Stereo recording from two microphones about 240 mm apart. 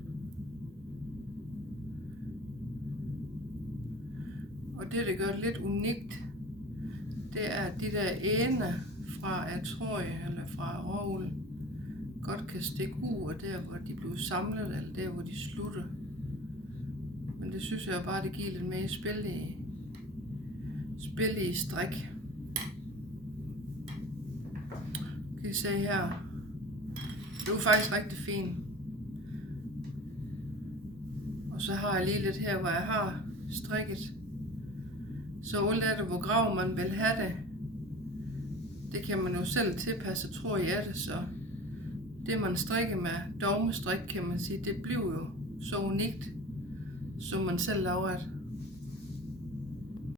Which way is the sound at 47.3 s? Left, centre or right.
Right.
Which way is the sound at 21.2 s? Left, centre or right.
Right.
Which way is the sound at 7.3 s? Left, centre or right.
Right.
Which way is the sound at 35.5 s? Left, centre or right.
Right.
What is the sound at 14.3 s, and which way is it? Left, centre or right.
Speech, right.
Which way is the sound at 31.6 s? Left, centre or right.
Right.